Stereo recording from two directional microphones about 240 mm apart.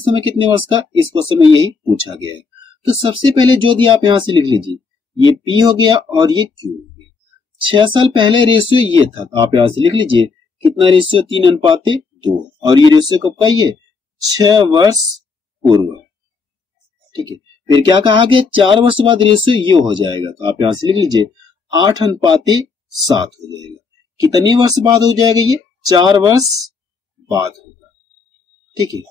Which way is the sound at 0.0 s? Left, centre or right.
Right.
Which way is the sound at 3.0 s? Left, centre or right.
Right.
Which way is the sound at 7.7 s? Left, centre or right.
Right.